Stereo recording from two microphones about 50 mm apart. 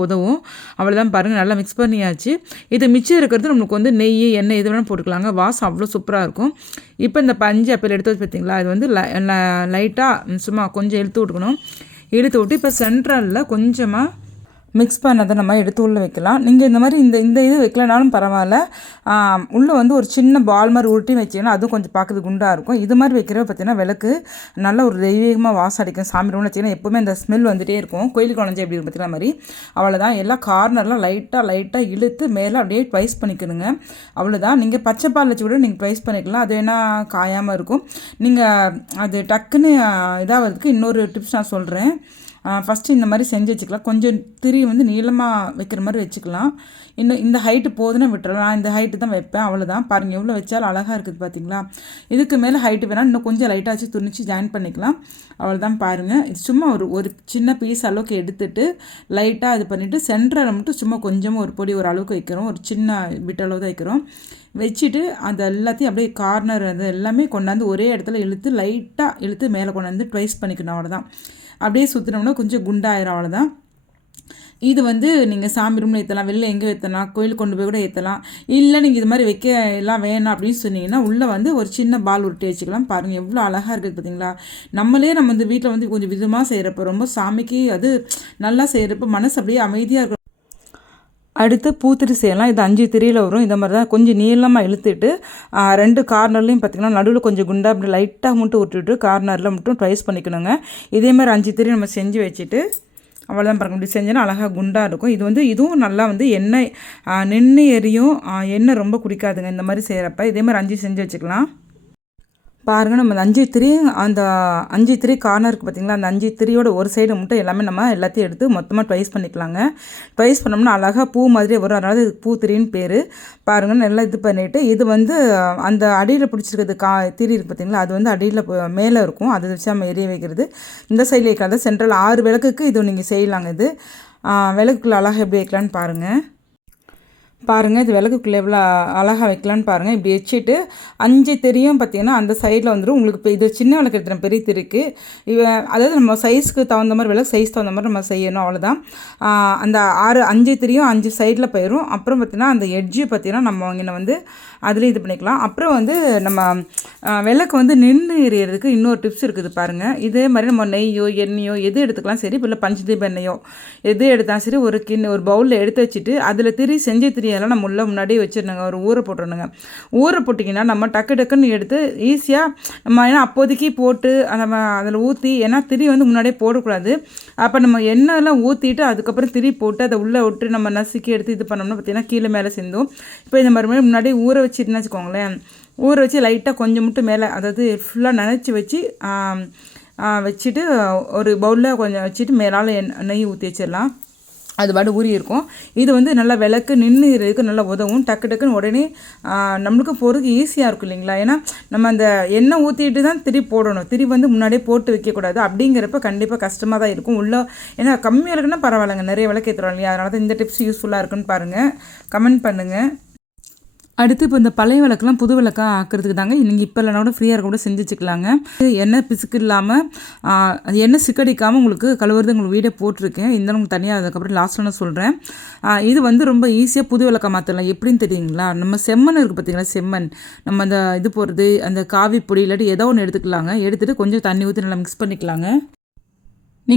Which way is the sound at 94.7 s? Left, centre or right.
Left.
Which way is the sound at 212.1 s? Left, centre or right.
Left.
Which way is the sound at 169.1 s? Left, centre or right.
Centre.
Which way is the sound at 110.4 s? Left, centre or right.
Left.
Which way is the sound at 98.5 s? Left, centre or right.
Left.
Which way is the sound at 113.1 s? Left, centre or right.
Left.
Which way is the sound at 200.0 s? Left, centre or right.
Left.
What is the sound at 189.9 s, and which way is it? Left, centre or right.
Speech, left.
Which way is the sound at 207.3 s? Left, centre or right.
Left.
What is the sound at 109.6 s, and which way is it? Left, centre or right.
Speech, left.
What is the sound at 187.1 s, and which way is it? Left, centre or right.
Speech, left.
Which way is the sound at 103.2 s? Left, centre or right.
Left.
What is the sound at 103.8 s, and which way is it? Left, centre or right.
Speech, left.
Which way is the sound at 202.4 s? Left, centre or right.
Left.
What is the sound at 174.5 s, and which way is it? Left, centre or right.
Speech, left.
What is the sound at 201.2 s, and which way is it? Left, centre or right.
Speech, left.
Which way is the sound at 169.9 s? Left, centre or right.
Left.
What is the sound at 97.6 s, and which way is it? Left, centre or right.
Speech, left.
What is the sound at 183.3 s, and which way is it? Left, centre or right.
Speech, left.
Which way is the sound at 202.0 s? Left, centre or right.
Left.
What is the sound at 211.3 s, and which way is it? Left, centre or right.
Speech, left.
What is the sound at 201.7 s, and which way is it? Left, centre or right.
Speech, left.